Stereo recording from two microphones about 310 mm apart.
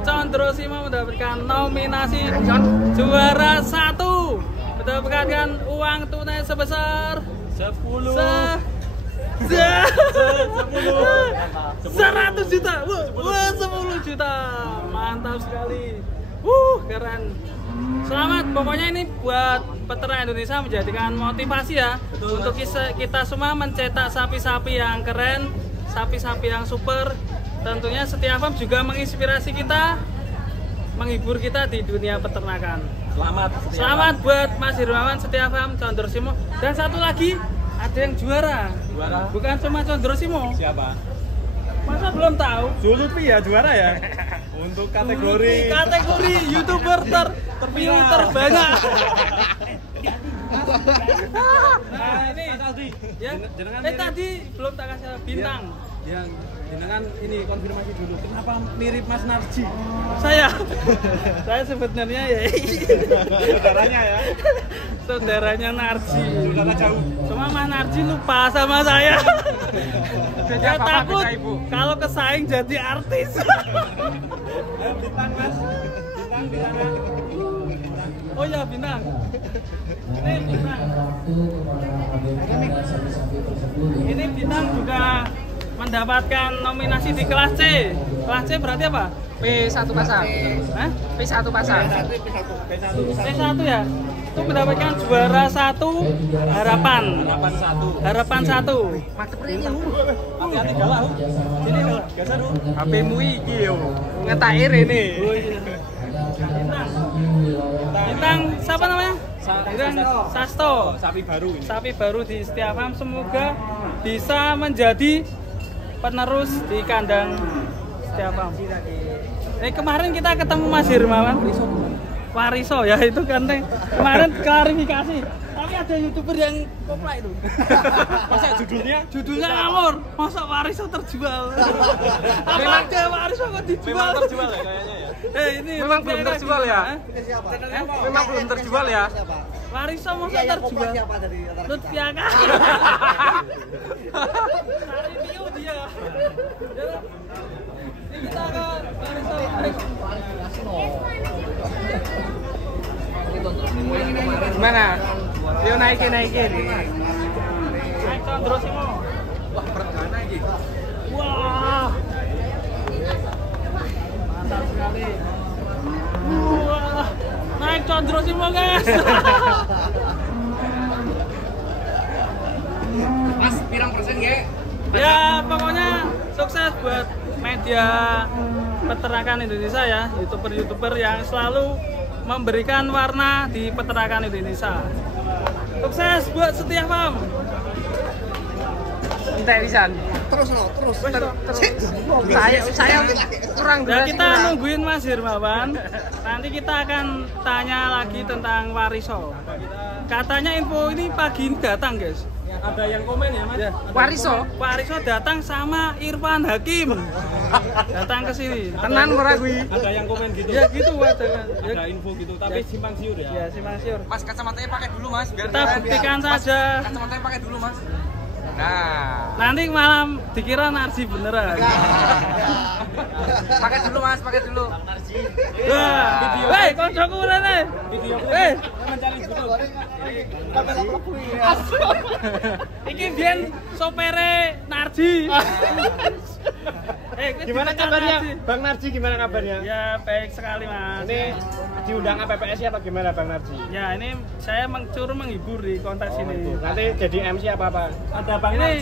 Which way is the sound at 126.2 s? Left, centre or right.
Centre.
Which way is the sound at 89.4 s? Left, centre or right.
Centre.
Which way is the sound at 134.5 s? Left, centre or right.
Centre.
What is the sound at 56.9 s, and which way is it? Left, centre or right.
Speech, right.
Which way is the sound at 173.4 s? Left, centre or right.
Left.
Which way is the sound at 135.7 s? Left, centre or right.
Centre.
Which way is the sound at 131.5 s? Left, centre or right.
Right.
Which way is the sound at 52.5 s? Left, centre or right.
Right.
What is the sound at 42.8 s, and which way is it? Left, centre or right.
Speech, right.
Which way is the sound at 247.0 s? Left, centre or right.
Centre.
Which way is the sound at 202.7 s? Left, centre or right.
Centre.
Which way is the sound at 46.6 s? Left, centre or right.
Centre.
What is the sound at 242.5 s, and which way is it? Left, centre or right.
Speech, centre.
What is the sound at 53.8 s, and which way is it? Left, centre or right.
Speech, centre.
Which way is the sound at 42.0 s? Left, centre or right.
Centre.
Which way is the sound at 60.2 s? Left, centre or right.
Centre.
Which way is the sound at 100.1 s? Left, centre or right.
Right.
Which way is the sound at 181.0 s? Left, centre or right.
Centre.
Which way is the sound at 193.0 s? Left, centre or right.
Right.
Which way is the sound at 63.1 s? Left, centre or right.
Centre.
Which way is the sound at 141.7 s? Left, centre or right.
Centre.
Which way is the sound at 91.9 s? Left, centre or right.
Right.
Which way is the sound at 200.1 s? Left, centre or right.
Centre.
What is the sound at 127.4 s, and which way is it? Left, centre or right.
Speech, right.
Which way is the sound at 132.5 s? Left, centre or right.
Centre.